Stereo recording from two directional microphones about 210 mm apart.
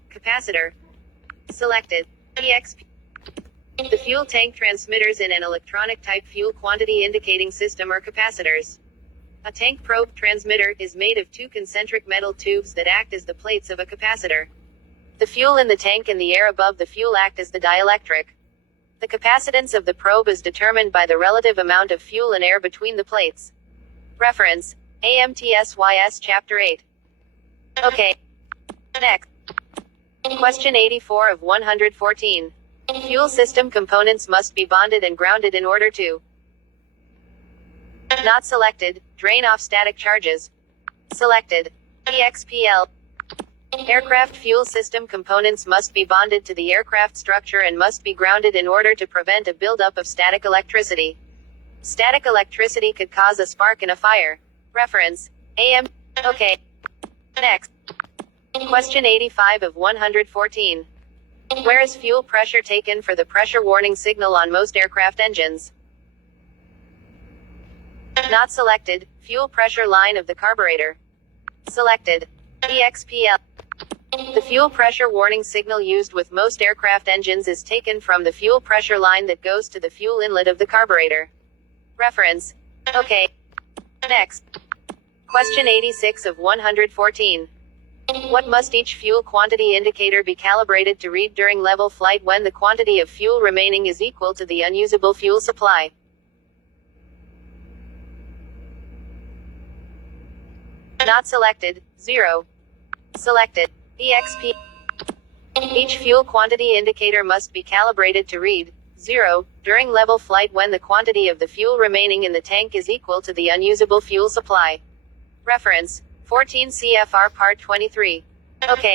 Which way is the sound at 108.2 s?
5° right (ahead or behind).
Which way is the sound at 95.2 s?
5° right (ahead or behind).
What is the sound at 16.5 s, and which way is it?
Speech, 5° right (ahead or behind).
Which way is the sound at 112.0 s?
45° right (ahead or behind).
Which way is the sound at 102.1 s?
5° right (ahead or behind).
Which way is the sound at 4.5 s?
5° right (ahead or behind).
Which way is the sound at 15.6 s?
45° right (ahead or behind).